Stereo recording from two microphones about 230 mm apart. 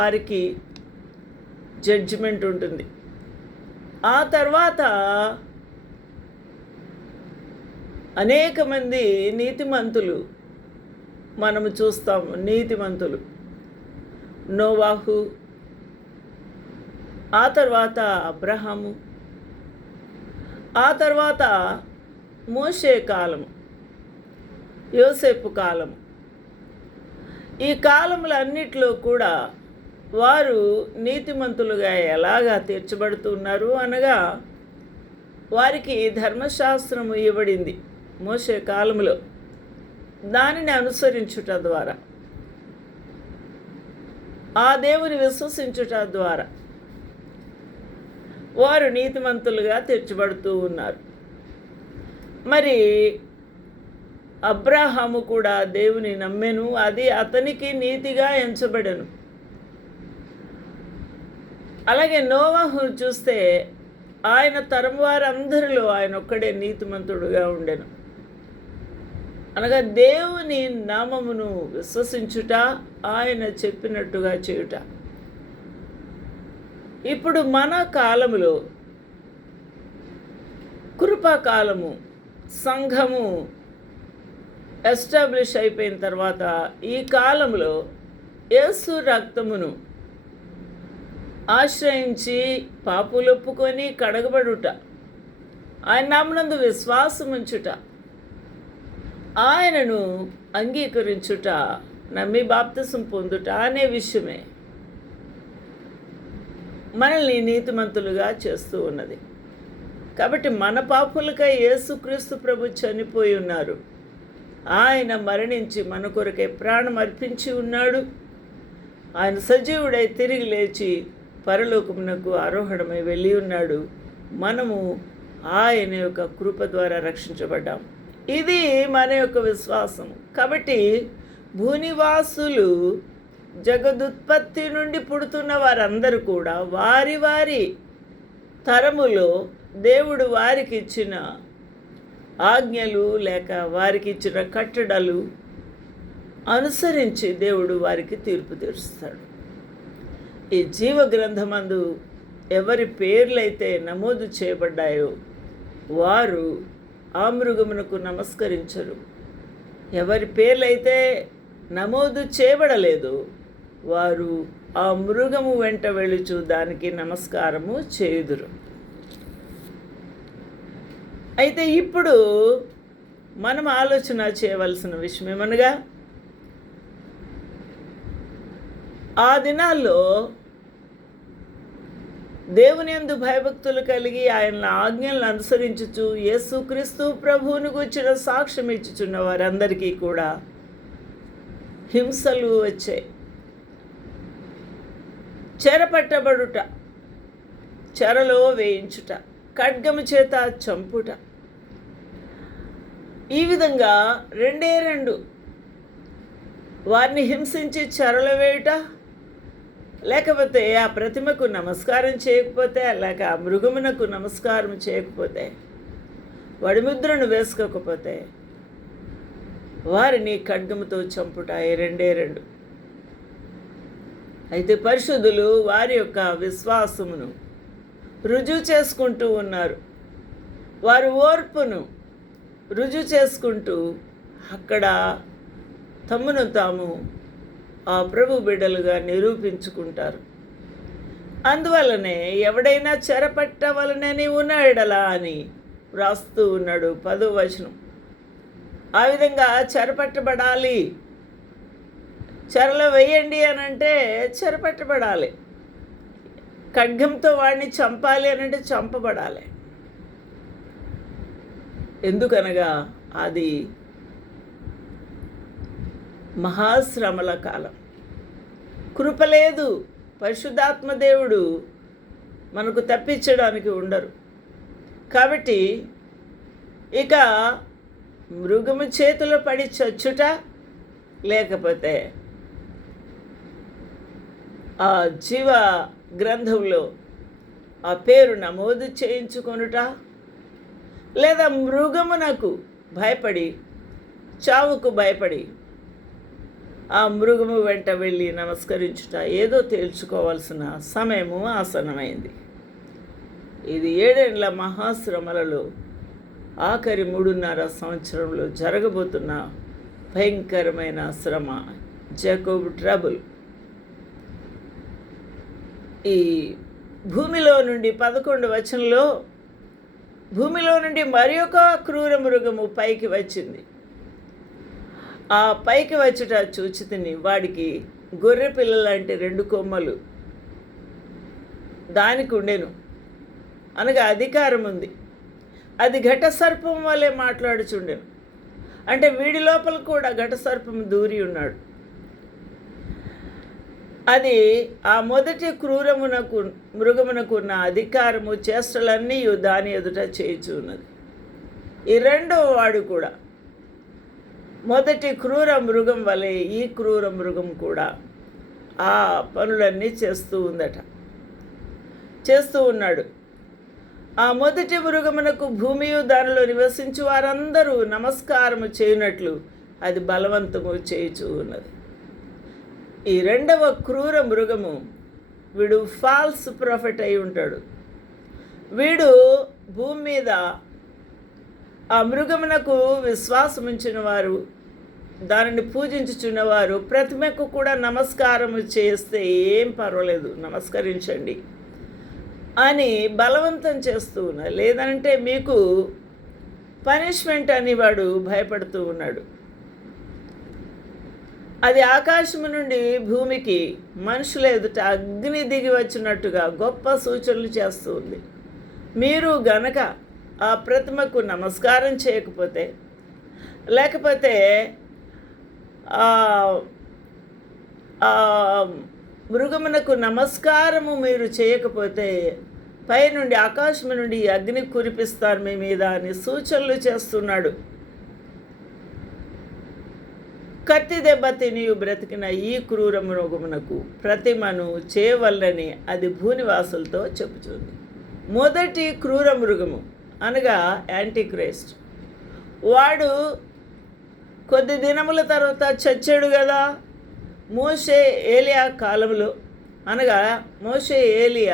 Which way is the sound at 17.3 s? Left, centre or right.
Centre.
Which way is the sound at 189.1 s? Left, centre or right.
Left.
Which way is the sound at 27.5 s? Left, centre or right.
Centre.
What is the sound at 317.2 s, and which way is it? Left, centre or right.
A man's voice, centre.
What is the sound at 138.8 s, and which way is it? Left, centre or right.
A woman's voice, centre.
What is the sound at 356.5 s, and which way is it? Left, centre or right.
Speech, left.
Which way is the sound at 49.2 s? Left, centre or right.
Centre.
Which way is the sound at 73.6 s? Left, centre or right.
Centre.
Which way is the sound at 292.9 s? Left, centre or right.
Left.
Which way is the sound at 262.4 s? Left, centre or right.
Left.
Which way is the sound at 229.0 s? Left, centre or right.
Centre.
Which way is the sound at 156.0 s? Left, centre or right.
Centre.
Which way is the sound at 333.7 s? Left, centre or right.
Left.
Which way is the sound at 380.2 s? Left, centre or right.
Left.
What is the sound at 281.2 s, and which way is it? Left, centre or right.
A man's voice, left.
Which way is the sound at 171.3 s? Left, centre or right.
Left.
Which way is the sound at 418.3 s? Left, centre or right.
Centre.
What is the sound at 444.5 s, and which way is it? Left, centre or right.
A man's voice, centre.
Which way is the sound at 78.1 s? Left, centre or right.
Centre.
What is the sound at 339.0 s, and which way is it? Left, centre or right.
Speech, left.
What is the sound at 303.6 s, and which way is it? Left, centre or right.
Speech, left.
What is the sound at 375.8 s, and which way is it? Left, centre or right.
A woman's voice, centre.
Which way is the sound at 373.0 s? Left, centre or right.
Left.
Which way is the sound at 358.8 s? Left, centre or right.
Left.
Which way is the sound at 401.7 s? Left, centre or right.
Centre.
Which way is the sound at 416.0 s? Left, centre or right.
Centre.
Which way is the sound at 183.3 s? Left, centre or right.
Centre.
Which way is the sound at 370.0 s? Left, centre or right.
Left.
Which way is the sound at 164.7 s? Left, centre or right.
Centre.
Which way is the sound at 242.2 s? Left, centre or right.
Left.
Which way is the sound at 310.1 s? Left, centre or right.
Left.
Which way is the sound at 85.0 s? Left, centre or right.
Centre.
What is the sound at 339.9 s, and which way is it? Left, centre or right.
Speech, centre.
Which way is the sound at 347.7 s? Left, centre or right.
Left.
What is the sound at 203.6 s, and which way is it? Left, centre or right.
Speech, left.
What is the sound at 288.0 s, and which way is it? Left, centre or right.
Speech, left.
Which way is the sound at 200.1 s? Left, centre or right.
Left.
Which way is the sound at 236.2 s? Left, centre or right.
Centre.